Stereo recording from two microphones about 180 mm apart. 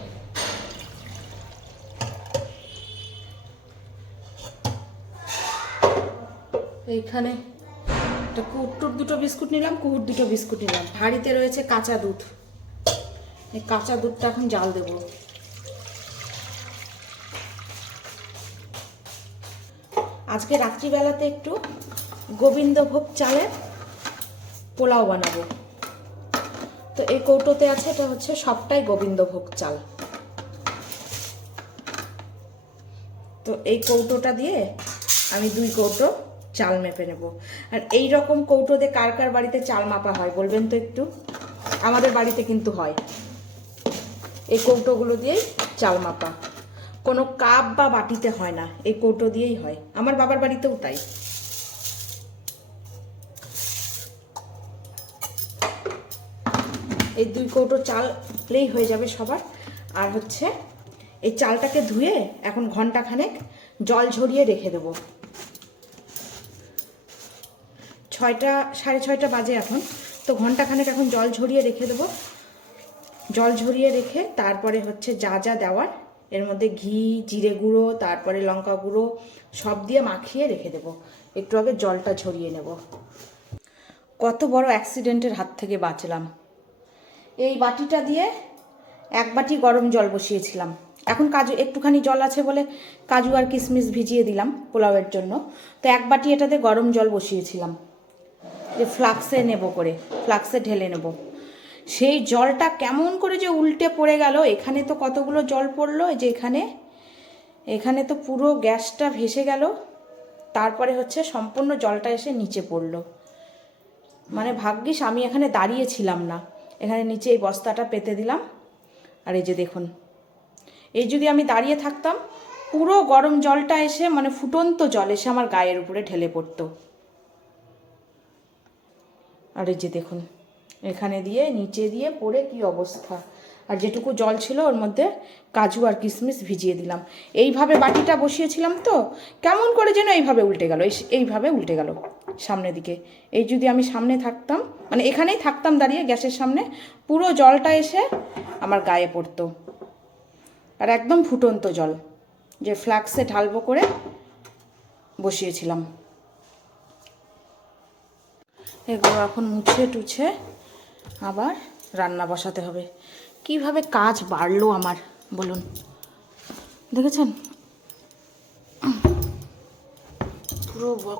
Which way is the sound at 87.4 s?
15° right (ahead or behind).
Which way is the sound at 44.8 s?
25° left (ahead or behind).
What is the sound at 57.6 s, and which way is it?
A woman's voice, 35° left (ahead or behind).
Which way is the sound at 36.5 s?
55° left (ahead or behind).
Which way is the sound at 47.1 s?
30° left (ahead or behind).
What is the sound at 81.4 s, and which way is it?
A woman's voice, 15° left (ahead or behind).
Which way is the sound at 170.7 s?
10° right (ahead or behind).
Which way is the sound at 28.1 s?
30° left (ahead or behind).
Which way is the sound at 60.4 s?
35° left (ahead or behind).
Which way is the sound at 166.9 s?
10° right (ahead or behind).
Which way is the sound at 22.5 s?
40° left (ahead or behind).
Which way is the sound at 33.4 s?
40° left (ahead or behind).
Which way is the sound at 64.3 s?
30° left (ahead or behind).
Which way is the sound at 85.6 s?
Centre (ahead or behind).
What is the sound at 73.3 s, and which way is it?
A woman's voice, 45° left (ahead or behind).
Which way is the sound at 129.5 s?
5° right (ahead or behind).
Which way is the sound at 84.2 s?
Centre (ahead or behind).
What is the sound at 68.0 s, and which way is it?
A woman's voice, 45° left (ahead or behind).